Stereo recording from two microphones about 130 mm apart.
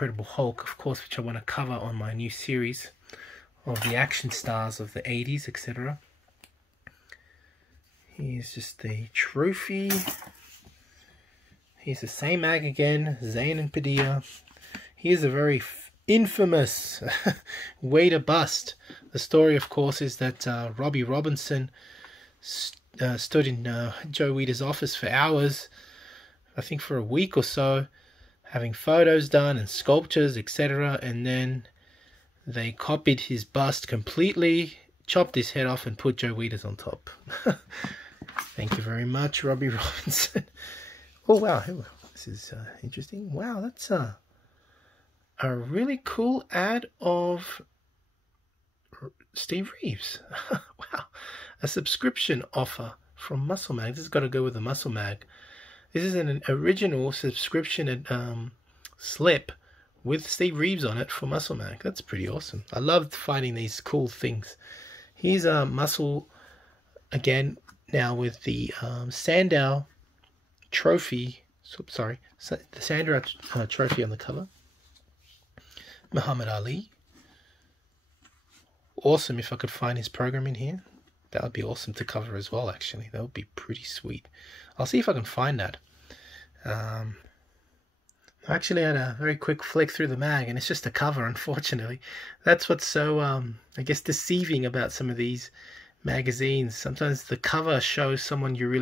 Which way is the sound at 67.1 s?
5° right (ahead or behind).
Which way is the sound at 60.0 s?
5° left (ahead or behind).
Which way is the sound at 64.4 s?
20° left (ahead or behind).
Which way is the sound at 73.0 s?
25° right (ahead or behind).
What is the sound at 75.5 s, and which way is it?
Whispering, centre (ahead or behind).